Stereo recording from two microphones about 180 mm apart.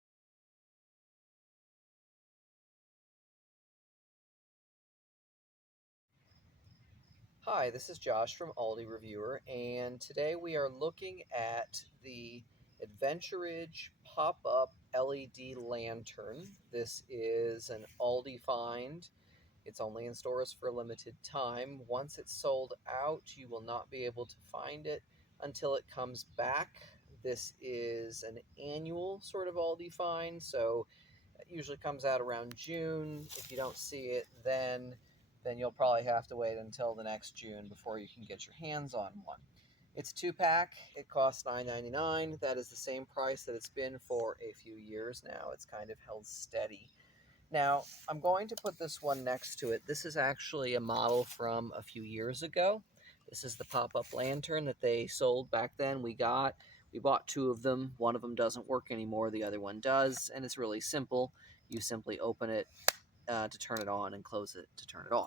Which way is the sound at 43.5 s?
30° right (ahead or behind).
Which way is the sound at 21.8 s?
30° right (ahead or behind).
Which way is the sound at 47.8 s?
30° right (ahead or behind).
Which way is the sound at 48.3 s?
20° right (ahead or behind).